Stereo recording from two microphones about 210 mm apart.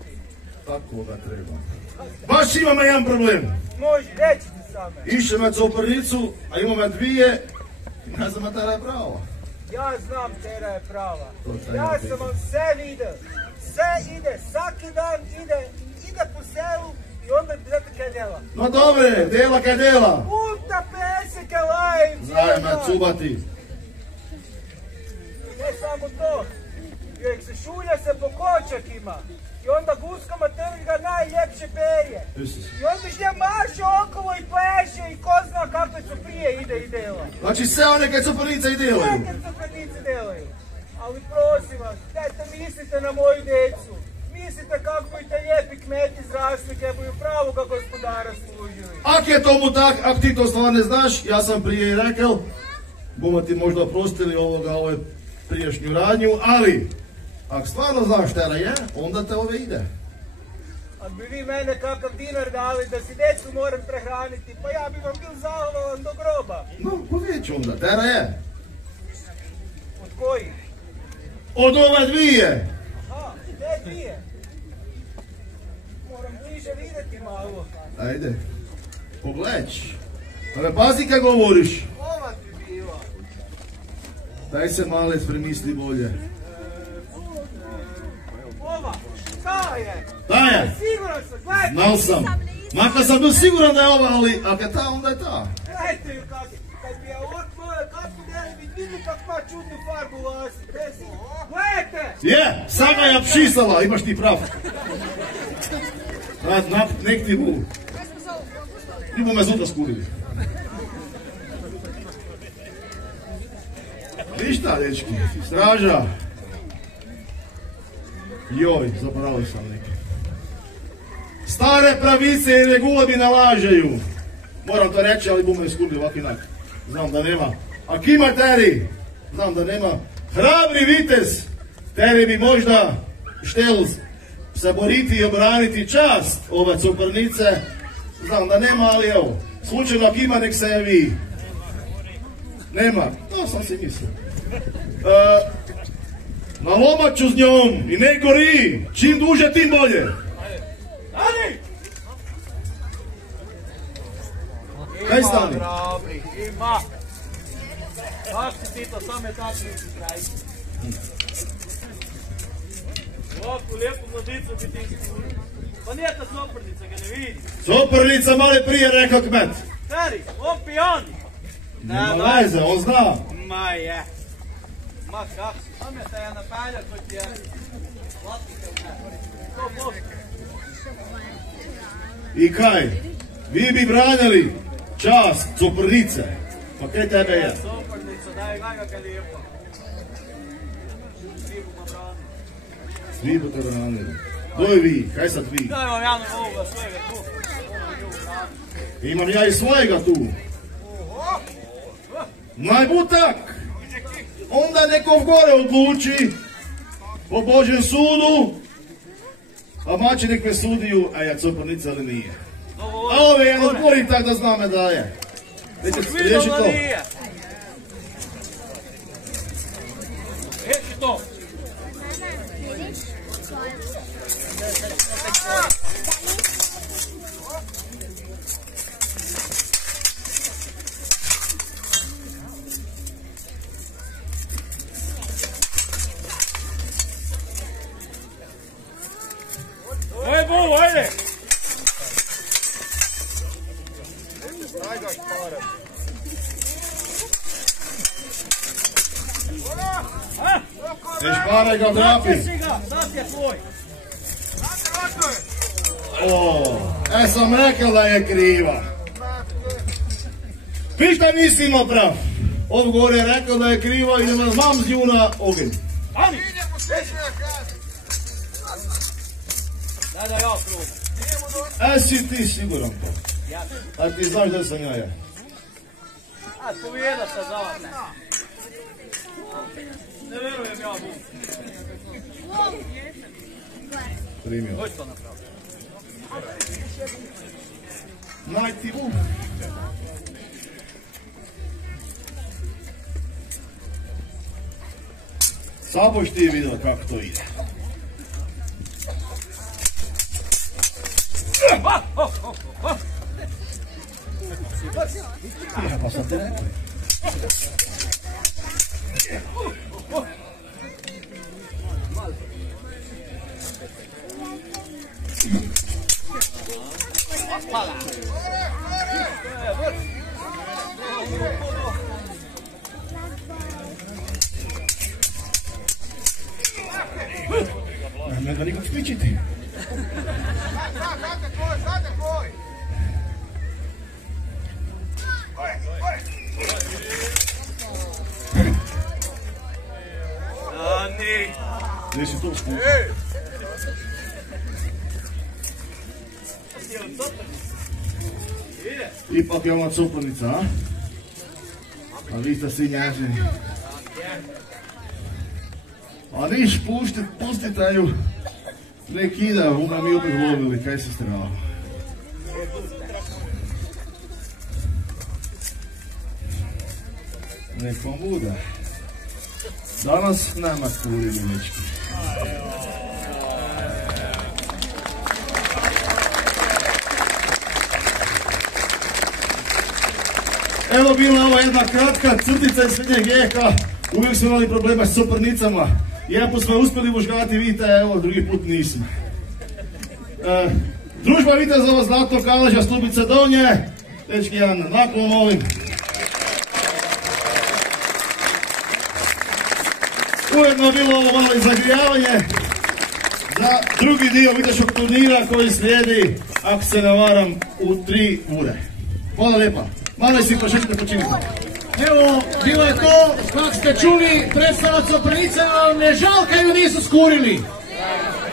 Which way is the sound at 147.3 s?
30° left (ahead or behind).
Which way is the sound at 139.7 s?
45° left (ahead or behind).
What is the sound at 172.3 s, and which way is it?
A man's voice, 40° left (ahead or behind).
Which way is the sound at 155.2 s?
10° right (ahead or behind).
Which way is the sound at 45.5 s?
5° right (ahead or behind).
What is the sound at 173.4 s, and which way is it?
Speech, 10° left (ahead or behind).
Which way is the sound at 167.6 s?
40° left (ahead or behind).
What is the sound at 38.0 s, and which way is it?
A man's voice, 55° left (ahead or behind).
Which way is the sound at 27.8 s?
5° right (ahead or behind).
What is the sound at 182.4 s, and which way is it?
A man's voice, 45° left (ahead or behind).